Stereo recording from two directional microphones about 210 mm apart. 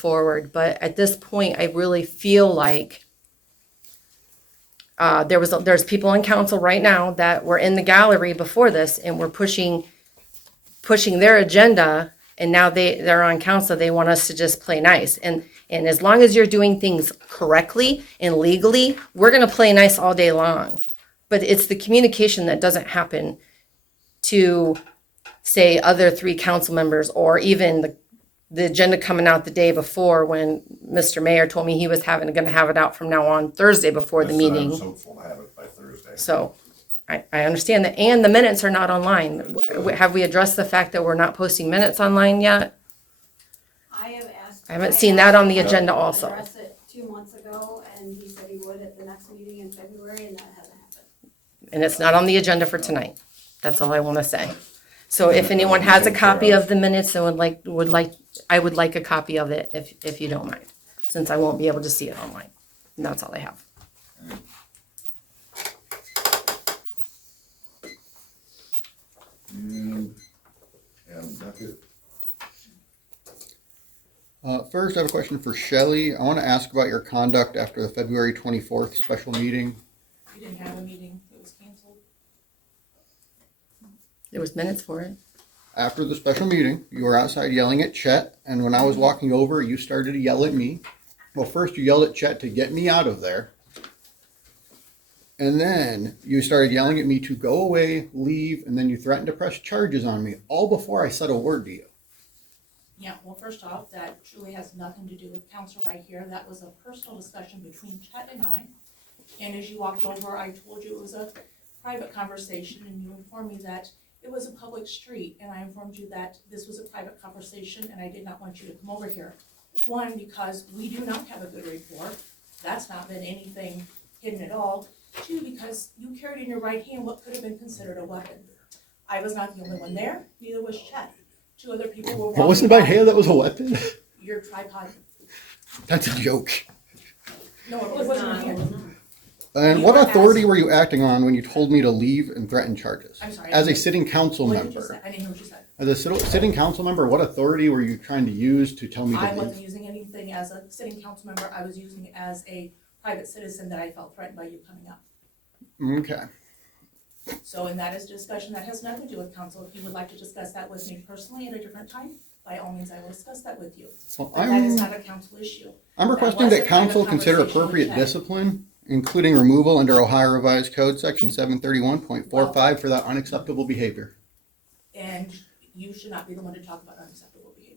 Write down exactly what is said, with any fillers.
forward. But at this point, I really feel like uh, there was there's people in council right now that were in the gallery before this and were pushing pushing their agenda, and now they, they're on council. They want us to just play nice. And and as long as you're doing things correctly and legally, we're going to play nice all day long. But it's the communication that doesn't happen to, say, other three council members, or even the, the agenda coming out the day before, when Mister Mayor told me he was having going to have it out from now on Thursday before the meeting. I'm hopeful to have it by Thursday. So I, I understand that. And the minutes are not online. Have we addressed the fact that we're not posting minutes online yet? I have asked. I haven't I seen that on the agenda also. I addressed it two months ago, and he said he would at the next meeting in February, and that hasn't happened. And it's not on the agenda for tonight. That's all I want to say. So if anyone has a copy of the minutes and would like, would like, I would like a copy of it if, if you don't mind, since I won't be able to see it online. And that's all I have. And, and that's it. Uh, first, I have a question for Shelley. I want to ask about your conduct after the February twenty-fourth special meeting. You didn't have a meeting. It was canceled. There was minutes for it. After the special meeting, you were outside yelling at Chet, and when I was walking over, you started to yell at me. Well, first you yelled at Chet to get me out of there. And then you started yelling at me to go away, leave, and then you threatened to press charges on me, all before I said a word to you. Yeah, well, first off, that truly has nothing to do with council right here. That was a personal discussion between Chet and I. And as you walked over, I told you it was a private conversation, and you informed me that it was a public street, and I informed you that this was a private conversation, and I did not want you to come over here. One, because we do not have a good rapport. That's not been anything hidden at all. Two, because you carried in your right hand what could have been considered a weapon. I was not the only one there, neither was Chet. Two other people were walking. What wasn't my hand that was a weapon? Your tripod. That's a joke. No, it wasn't my hand. And what authority were you acting on when you told me to leave and threaten charges? I'm sorry. As a sitting council member. I didn't hear what you said. As a sitting council member, what authority were you trying to use to tell me to leave? I wasn't using anything as a sitting council member. I was using it as a private citizen that I felt threatened by you coming up. Okay. So, and that is a discussion that has nothing to do with council. If you would like to discuss that with me personally at a different time, by all means, I will discuss that with you. Well, but that is not a council issue. I'm requesting that, that council consider appropriate discipline, including removal under Ohio Revised Code Section seven thirty-one point four five well, for that unacceptable behavior. And you should not be the one to talk about unacceptable behavior.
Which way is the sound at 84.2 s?
5° left (ahead or behind).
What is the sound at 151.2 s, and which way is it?
Speech, 20° left (ahead or behind).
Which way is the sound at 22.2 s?
5° left (ahead or behind).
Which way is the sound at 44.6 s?
Centre (ahead or behind).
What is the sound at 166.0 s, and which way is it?
Speech, 50° right (ahead or behind).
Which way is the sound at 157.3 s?
50° right (ahead or behind).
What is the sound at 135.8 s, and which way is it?
Speech, 50° right (ahead or behind).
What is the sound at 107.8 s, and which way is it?
Speech, 20° left (ahead or behind).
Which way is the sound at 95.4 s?
55° right (ahead or behind).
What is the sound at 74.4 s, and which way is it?
Speech, 50° right (ahead or behind).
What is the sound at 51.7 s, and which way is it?
A woman's voice, centre (ahead or behind).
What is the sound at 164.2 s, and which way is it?
Speech, 50° right (ahead or behind).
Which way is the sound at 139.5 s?
50° right (ahead or behind).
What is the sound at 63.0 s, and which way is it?
Speech, 10° right (ahead or behind).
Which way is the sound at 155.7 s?
50° right (ahead or behind).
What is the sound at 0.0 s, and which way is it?
Speech, 5° left (ahead or behind).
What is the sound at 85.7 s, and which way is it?
Speech, 50° right (ahead or behind).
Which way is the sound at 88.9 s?
50° right (ahead or behind).